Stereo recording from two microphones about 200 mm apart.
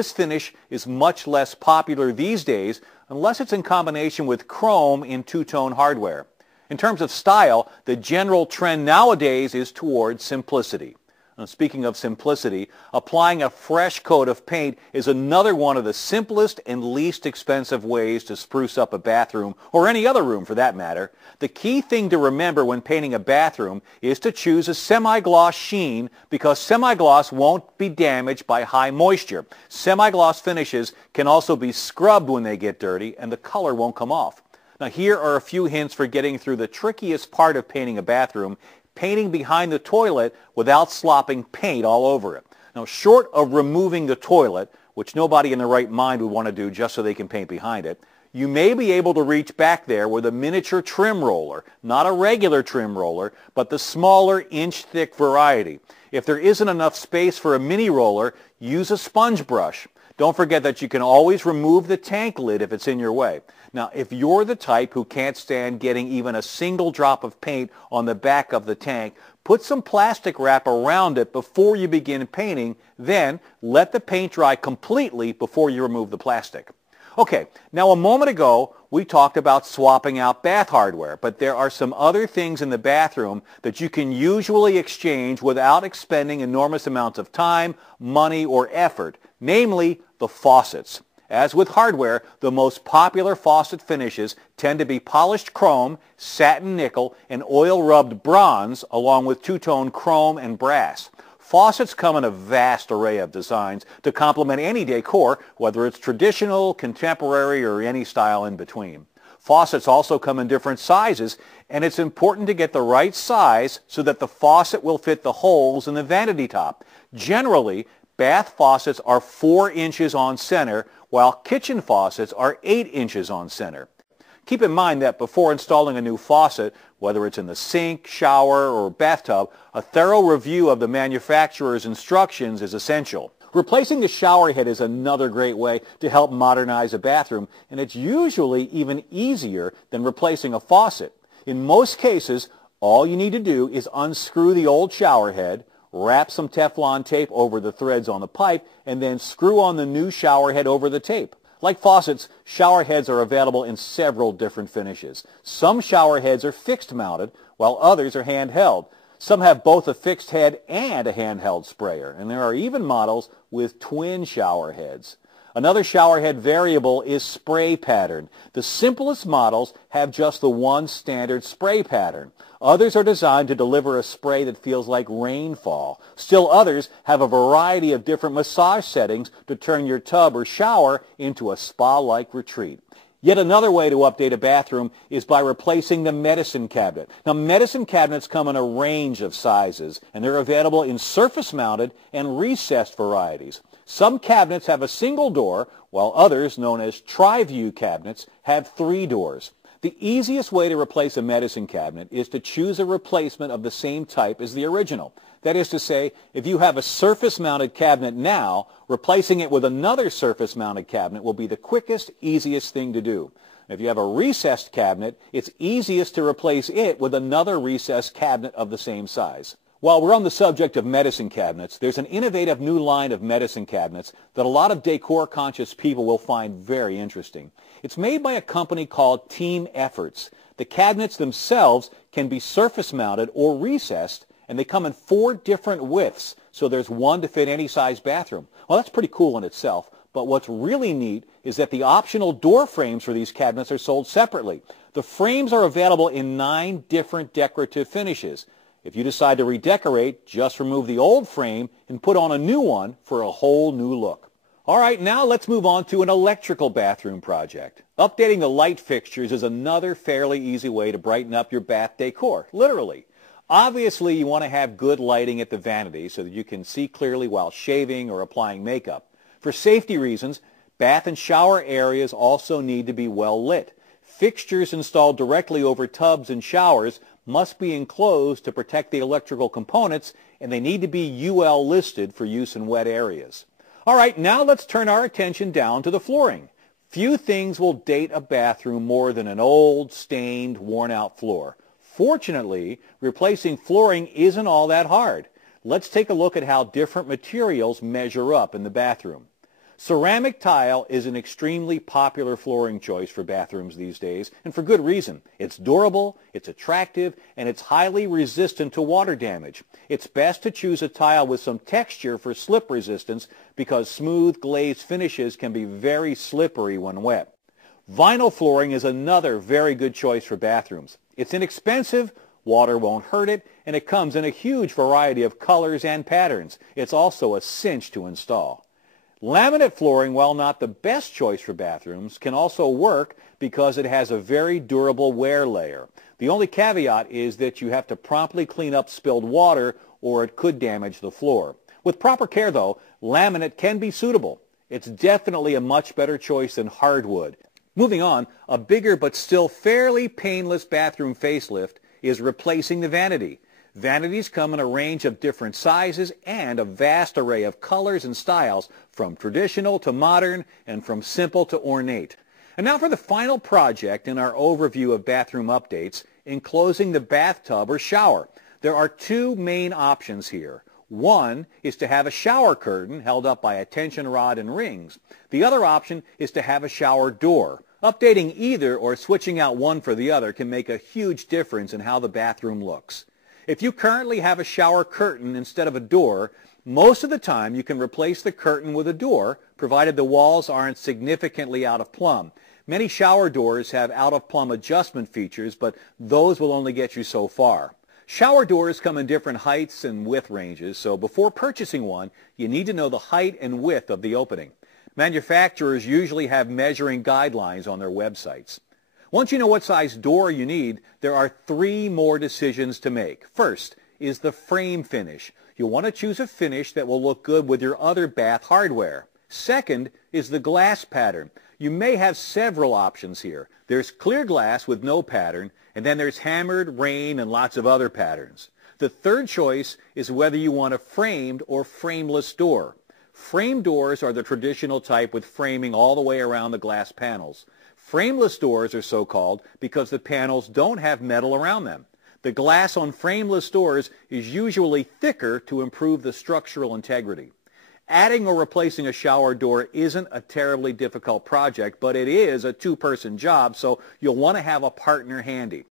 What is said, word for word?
This finish is much less popular these days unless it's in combination with chrome in two-tone hardware. In terms of style, the general trend nowadays is towards simplicity. Now, speaking of simplicity, applying a fresh coat of paint is another one of the simplest and least expensive ways to spruce up a bathroom, or any other room for that matter. The key thing to remember when painting a bathroom is to choose a semi-gloss sheen, because semi-gloss won't be damaged by high moisture. Semi-gloss finishes can also be scrubbed when they get dirty, and the color won't come off. Now, here are a few hints for getting through the trickiest part of painting a bathroom: painting behind the toilet without slopping paint all over it. Now, short of removing the toilet, which nobody in their right mind would want to do just so they can paint behind it, you may be able to reach back there with a miniature trim roller, not a regular trim roller, but the smaller inch-thick variety. If there isn't enough space for a mini roller, use a sponge brush. Don't forget that you can always remove the tank lid if it's in your way. Now, if you're the type who can't stand getting even a single drop of paint on the back of the tank, put some plastic wrap around it before you begin painting, then let the paint dry completely before you remove the plastic. Okay, now a moment ago we talked about swapping out bath hardware, but there are some other things in the bathroom that you can usually exchange without expending enormous amounts of time, money, or effort, namely the faucets. As with hardware, the most popular faucet finishes tend to be polished chrome, satin nickel, and oil-rubbed bronze, along with two-tone chrome and brass. Faucets come in a vast array of designs to complement any decor, whether it's traditional, contemporary, or any style in between. Faucets also come in different sizes, and it's important to get the right size so that the faucet will fit the holes in the vanity top. Generally, bath faucets are four inches on center, while kitchen faucets are eight inches on center. Keep in mind that before installing a new faucet, whether it's in the sink, shower, or bathtub, a thorough review of the manufacturer's instructions is essential. Replacing the shower head is another great way to help modernize a bathroom, and it's usually even easier than replacing a faucet. In most cases, all you need to do is unscrew the old shower head, wrap some Teflon tape over the threads on the pipe, and then screw on the new shower head over the tape. Like faucets, shower heads are available in several different finishes. Some shower heads are fixed mounted, while others are handheld. Some have both a fixed head and a handheld sprayer, and there are even models with twin shower heads. Another shower head variable is spray pattern. The simplest models have just the one standard spray pattern. Others are designed to deliver a spray that feels like rainfall. Still others have a variety of different massage settings to turn your tub or shower into a spa-like retreat. Yet another way to update a bathroom is by replacing the medicine cabinet. Now, medicine cabinets come in a range of sizes, and they're available in surface-mounted and recessed varieties. Some cabinets have a single door, while others, known as tri-view cabinets, have three doors. The easiest way to replace a medicine cabinet is to choose a replacement of the same type as the original. That is to say, if you have a surface-mounted cabinet now, replacing it with another surface-mounted cabinet will be the quickest, easiest thing to do. If you have a recessed cabinet, it's easiest to replace it with another recessed cabinet of the same size. While we're on the subject of medicine cabinets, there's an innovative new line of medicine cabinets that a lot of decor-conscious people will find very interesting. It's made by a company called Team Effort, The cabinets themselves can be surface mounted or recessed, and they come in four different widths, so there's one to fit any size bathroom. Well, that's pretty cool in itself, but what's really neat is that the optional door frames for these cabinets are sold separately. The frames are available in nine different decorative finishes. If you decide to redecorate, just remove the old frame and put on a new one for a whole new look. All right, now let's move on to an electrical bathroom project. Updating the light fixtures is another fairly easy way to brighten up your bath decor, literally. Obviously, you want to have good lighting at the vanity so that you can see clearly while shaving or applying makeup. For safety reasons, bath and shower areas also need to be well lit. Fixtures installed directly over tubs and showers must be enclosed to protect the electrical components, and they need to be U L listed for use in wet areas. All right, now let's turn our attention down to the flooring. Few things will date a bathroom more than an old, stained, worn-out floor. Fortunately, replacing flooring isn't all that hard. Let's take a look at how different materials measure up in the bathroom. Ceramic tile is an extremely popular flooring choice for bathrooms these days, and for good reason. It's durable, it's attractive, and it's highly resistant to water damage. It's best to choose a tile with some texture for slip resistance because smooth glazed finishes can be very slippery when wet. Vinyl flooring is another very good choice for bathrooms. It's inexpensive, water won't hurt it, and it comes in a huge variety of colors and patterns. It's also a cinch to install. Laminate flooring, while not the best choice for bathrooms, can also work because it has a very durable wear layer. The only caveat is that you have to promptly clean up spilled water or it could damage the floor. With proper care, though, laminate can be suitable. It's definitely a much better choice than hardwood. Moving on, a bigger but still fairly painless bathroom facelift is replacing the vanity. Vanities come in a range of different sizes and a vast array of colors and styles, from traditional to modern and from simple to ornate. And now for the final project in our overview of bathroom updates, enclosing the bathtub or shower. There are two main options here. One is to have a shower curtain held up by a tension rod and rings. The other option is to have a shower door. Updating either or switching out one for the other can make a huge difference in how the bathroom looks. If you currently have a shower curtain instead of a door, most of the time you can replace the curtain with a door, provided the walls aren't significantly out of plumb. Many shower doors have out-of-plumb adjustment features, but those will only get you so far. Shower doors come in different heights and width ranges, so before purchasing one, you need to know the height and width of the opening. Manufacturers usually have measuring guidelines on their websites. Once you know what size door you need, there are three more decisions to make. First is the frame finish. You'll want to choose a finish that will look good with your other bath hardware. Second is the glass pattern. You may have several options here. There's clear glass with no pattern, and then there's hammered, rain, and lots of other patterns. The third choice is whether you want a framed or frameless door. Frame doors are the traditional type with framing all the way around the glass panels. Frameless doors are so called because the panels don't have metal around them. The glass on frameless doors is usually thicker to improve the structural integrity. Adding or replacing a shower door isn't a terribly difficult project, but it is a two-person job, so you'll want to have a partner handy.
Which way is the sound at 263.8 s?
35° left (ahead or behind).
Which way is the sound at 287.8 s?
40° left (ahead or behind).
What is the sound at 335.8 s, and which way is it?
Speech, 40° left (ahead or behind).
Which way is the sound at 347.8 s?
55° left (ahead or behind).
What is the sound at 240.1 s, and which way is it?
Speech, 30° left (ahead or behind).